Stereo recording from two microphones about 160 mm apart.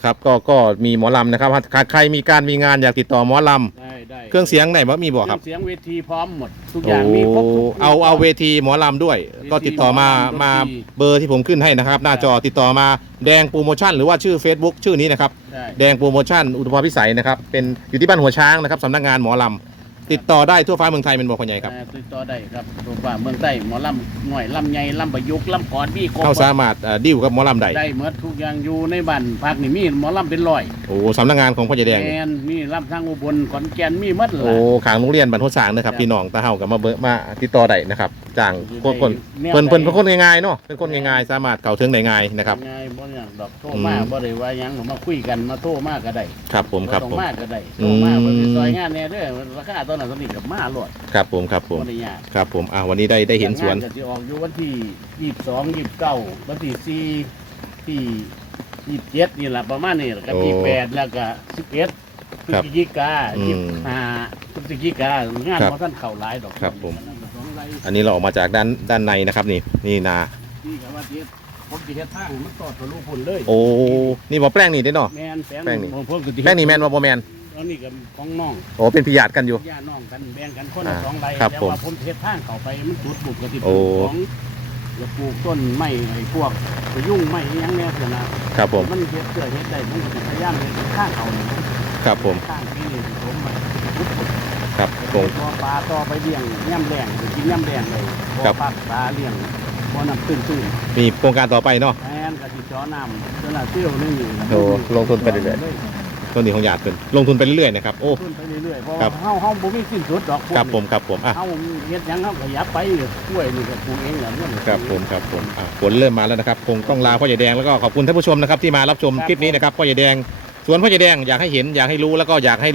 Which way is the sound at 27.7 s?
Centre (ahead or behind).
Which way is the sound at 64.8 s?
5° left (ahead or behind).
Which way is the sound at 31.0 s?
45° right (ahead or behind).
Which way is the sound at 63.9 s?
Centre (ahead or behind).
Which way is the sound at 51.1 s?
35° right (ahead or behind).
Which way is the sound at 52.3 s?
50° right (ahead or behind).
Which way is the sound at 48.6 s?
5° right (ahead or behind).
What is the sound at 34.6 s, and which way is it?
Speech, 25° right (ahead or behind).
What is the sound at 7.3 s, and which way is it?
Speech, 50° right (ahead or behind).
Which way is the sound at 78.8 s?
20° right (ahead or behind).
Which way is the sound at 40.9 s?
35° right (ahead or behind).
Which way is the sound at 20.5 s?
45° right (ahead or behind).